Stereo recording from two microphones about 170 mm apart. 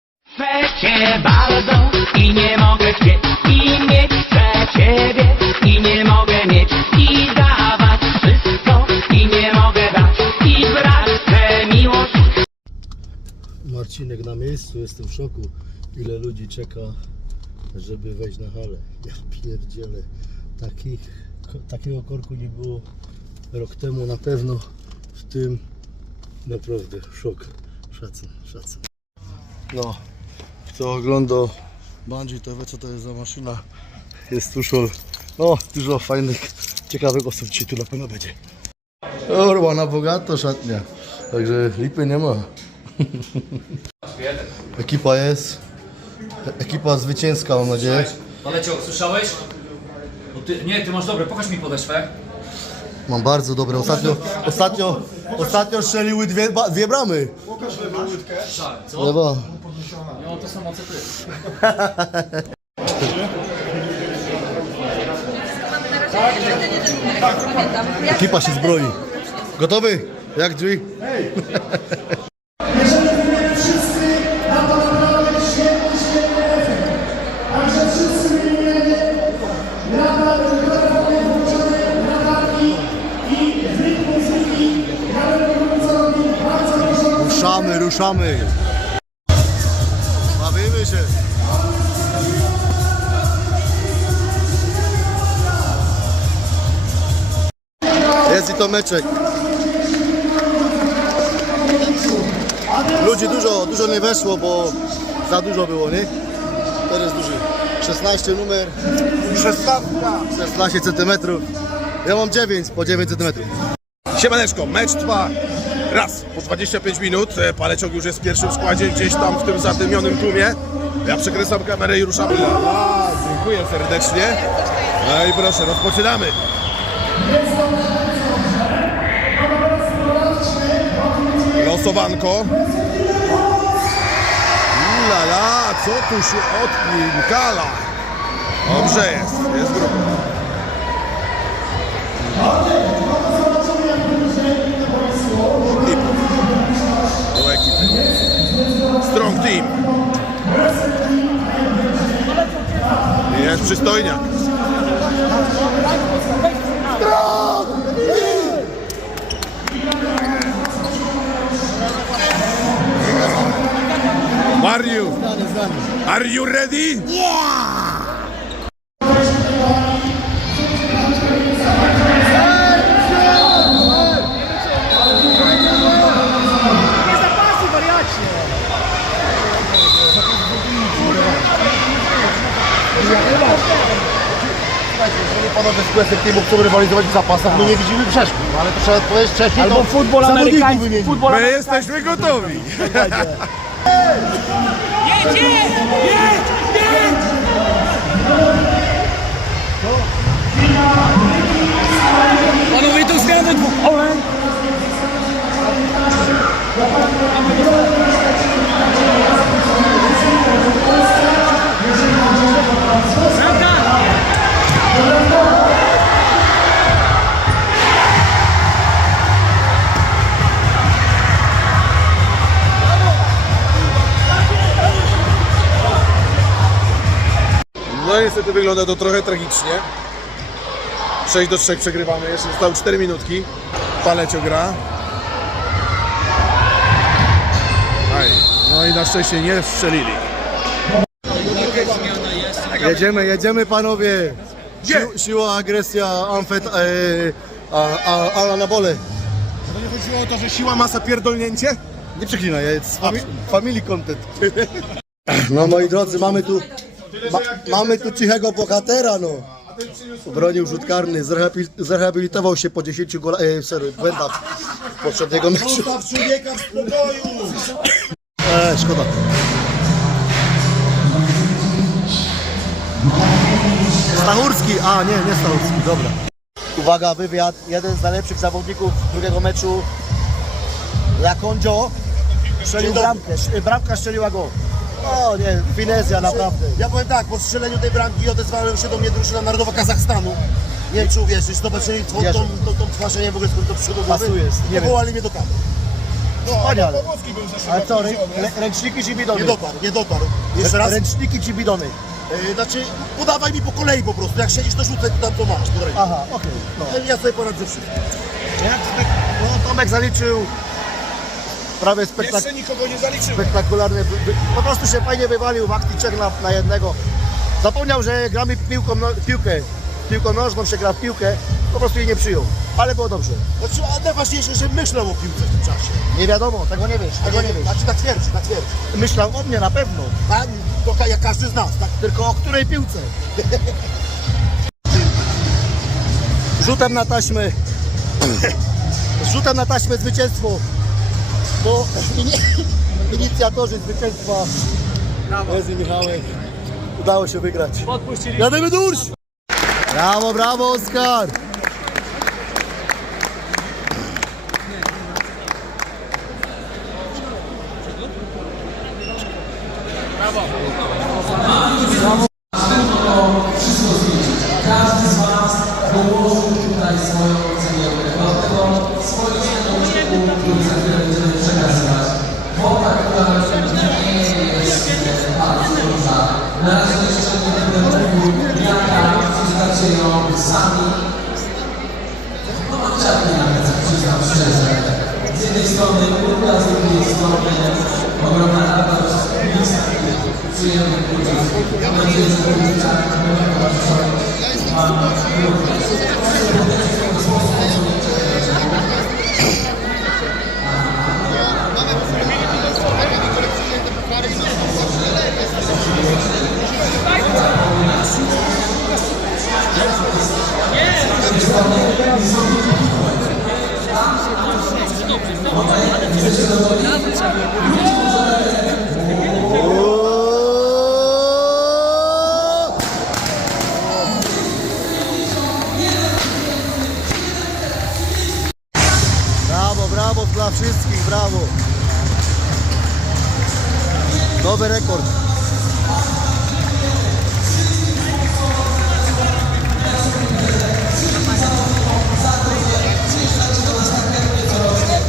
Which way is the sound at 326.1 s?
15° right (ahead or behind).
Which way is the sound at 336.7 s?
10° left (ahead or behind).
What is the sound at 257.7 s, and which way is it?
Speech, 20° left (ahead or behind).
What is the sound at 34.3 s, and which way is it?
Speech, 10° right (ahead or behind).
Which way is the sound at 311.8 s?
Centre (ahead or behind).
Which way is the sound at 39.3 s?
10° left (ahead or behind).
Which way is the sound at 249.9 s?
75° left (ahead or behind).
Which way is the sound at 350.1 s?
5° left (ahead or behind).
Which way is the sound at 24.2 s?
Centre (ahead or behind).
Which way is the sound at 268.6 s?
Centre (ahead or behind).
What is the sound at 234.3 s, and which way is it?
Speech, 10° right (ahead or behind).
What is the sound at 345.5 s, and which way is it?
Speech, 35° right (ahead or behind).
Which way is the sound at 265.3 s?
40° left (ahead or behind).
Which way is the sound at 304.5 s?
30° left (ahead or behind).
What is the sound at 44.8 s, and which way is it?
Speech, centre (ahead or behind).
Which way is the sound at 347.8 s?
20° left (ahead or behind).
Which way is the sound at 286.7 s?
25° left (ahead or behind).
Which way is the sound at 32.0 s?
40° left (ahead or behind).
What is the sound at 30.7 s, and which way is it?
Speech, centre (ahead or behind).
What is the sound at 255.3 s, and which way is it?
Speech, 25° left (ahead or behind).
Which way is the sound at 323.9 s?
35° left (ahead or behind).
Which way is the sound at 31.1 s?
20° left (ahead or behind).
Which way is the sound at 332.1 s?
Centre (ahead or behind).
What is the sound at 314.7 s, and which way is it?
Speech, centre (ahead or behind).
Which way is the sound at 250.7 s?
30° left (ahead or behind).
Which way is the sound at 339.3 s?
5° left (ahead or behind).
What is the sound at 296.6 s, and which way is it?
Speech, 10° right (ahead or behind).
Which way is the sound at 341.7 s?
25° right (ahead or behind).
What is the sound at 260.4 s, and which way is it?
A man's voice, 30° left (ahead or behind).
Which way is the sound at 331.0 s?
25° left (ahead or behind).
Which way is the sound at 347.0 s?
20° right (ahead or behind).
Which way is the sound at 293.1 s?
25° left (ahead or behind).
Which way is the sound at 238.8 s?
10° right (ahead or behind).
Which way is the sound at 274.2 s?
5° left (ahead or behind).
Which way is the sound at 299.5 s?
25° left (ahead or behind).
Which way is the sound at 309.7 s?
Centre (ahead or behind).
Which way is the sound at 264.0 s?
45° left (ahead or behind).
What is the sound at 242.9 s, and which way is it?
Speech, 10° right (ahead or behind).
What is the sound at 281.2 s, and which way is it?
Speech, 15° right (ahead or behind).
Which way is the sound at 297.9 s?
Centre (ahead or behind).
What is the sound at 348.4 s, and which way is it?
Speech, 10° right (ahead or behind).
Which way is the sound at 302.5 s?
35° left (ahead or behind).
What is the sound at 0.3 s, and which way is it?
Music, centre (ahead or behind).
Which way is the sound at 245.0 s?
Centre (ahead or behind).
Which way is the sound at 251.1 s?
10° left (ahead or behind).